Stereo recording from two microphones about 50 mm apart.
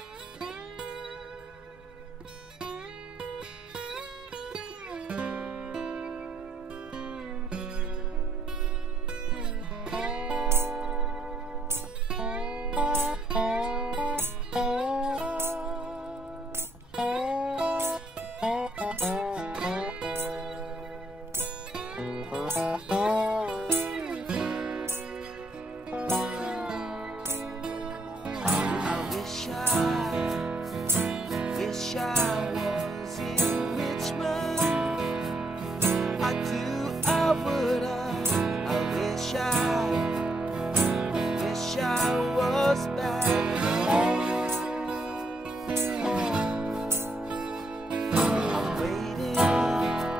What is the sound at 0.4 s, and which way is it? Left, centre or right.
Music, right.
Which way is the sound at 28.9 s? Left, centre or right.
Centre.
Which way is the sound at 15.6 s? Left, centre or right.
Centre.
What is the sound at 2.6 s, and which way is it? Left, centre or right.
Music, centre.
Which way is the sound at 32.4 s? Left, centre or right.
Centre.